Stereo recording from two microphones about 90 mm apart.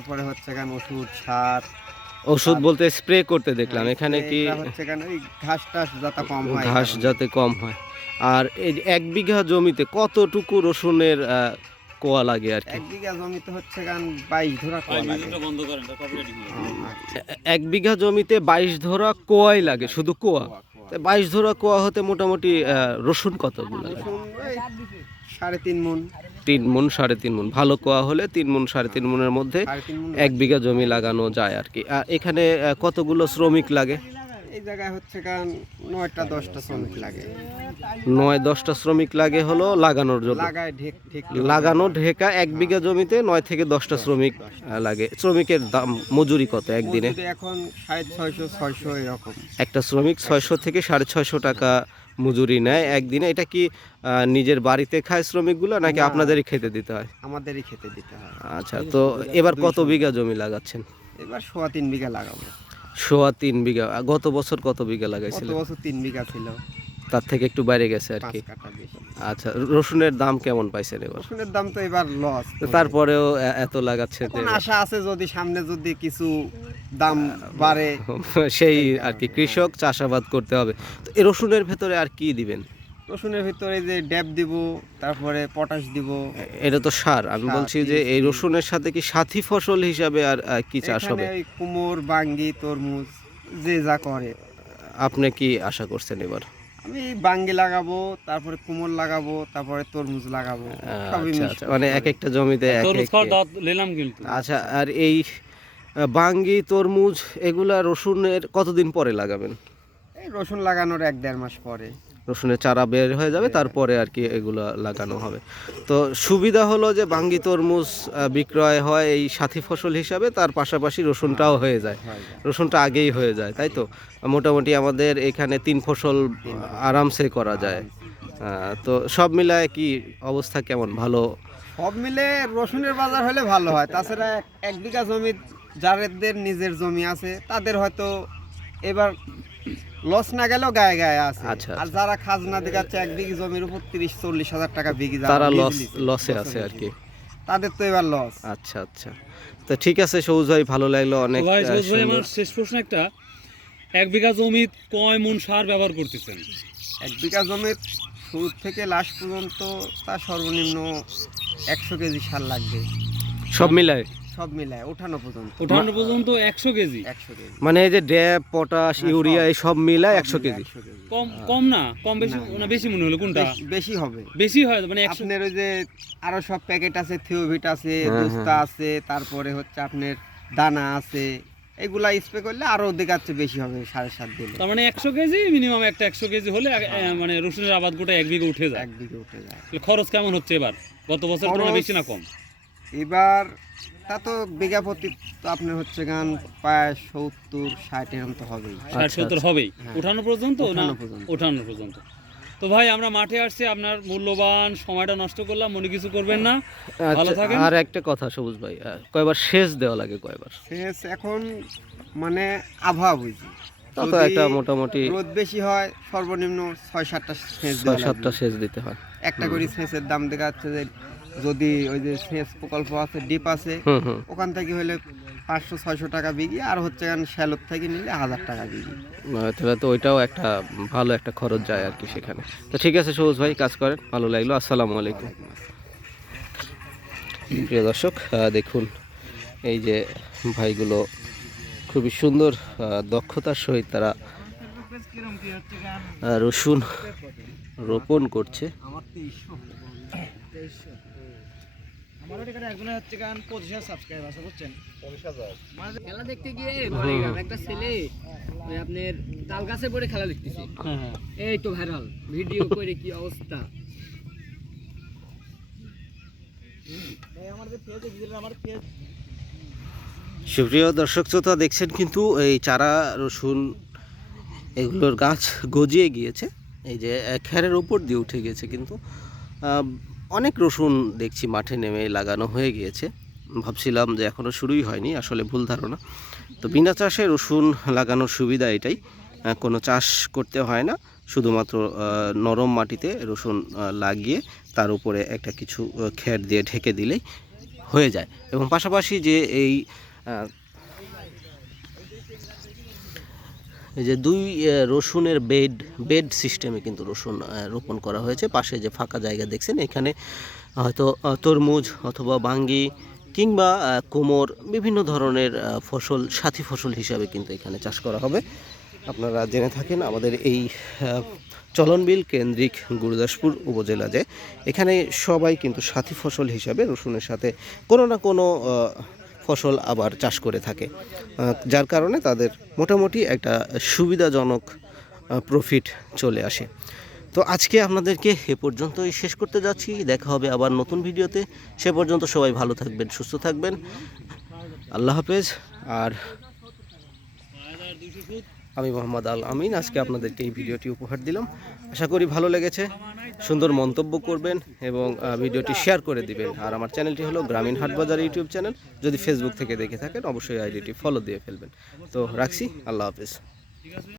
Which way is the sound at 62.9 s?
10° right (ahead or behind).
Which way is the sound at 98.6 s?
40° right (ahead or behind).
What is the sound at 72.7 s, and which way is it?
Speech, centre (ahead or behind).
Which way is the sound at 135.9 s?
30° right (ahead or behind).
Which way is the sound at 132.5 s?
30° right (ahead or behind).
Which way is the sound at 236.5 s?
20° left (ahead or behind).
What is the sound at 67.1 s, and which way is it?
Speech, 10° right (ahead or behind).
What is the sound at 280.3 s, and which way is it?
Speech, 20° left (ahead or behind).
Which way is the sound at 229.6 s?
5° right (ahead or behind).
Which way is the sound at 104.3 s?
5° right (ahead or behind).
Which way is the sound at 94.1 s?
30° right (ahead or behind).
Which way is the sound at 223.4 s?
40° right (ahead or behind).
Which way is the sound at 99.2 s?
50° right (ahead or behind).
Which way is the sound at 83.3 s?
20° right (ahead or behind).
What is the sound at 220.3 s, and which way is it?
Speech, 45° right (ahead or behind).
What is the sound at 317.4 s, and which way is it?
Speech, 45° right (ahead or behind).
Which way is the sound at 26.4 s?
10° right (ahead or behind).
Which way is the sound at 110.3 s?
20° right (ahead or behind).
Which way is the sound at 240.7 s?
60° right (ahead or behind).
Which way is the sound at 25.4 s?
35° right (ahead or behind).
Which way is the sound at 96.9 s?
25° right (ahead or behind).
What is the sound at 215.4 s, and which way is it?
Speech, 30° right (ahead or behind).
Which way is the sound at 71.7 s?
35° right (ahead or behind).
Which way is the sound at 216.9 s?
35° right (ahead or behind).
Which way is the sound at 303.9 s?
15° right (ahead or behind).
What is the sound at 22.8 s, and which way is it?
Speech, 10° right (ahead or behind).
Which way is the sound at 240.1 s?
75° right (ahead or behind).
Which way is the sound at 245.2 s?
30° right (ahead or behind).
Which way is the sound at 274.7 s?
10° left (ahead or behind).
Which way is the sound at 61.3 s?
25° right (ahead or behind).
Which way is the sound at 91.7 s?
30° right (ahead or behind).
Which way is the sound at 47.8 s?
20° right (ahead or behind).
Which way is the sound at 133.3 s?
30° right (ahead or behind).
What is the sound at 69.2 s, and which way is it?
Speech, 5° right (ahead or behind).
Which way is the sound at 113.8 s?
10° right (ahead or behind).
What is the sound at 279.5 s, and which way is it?
Speech, 35° left (ahead or behind).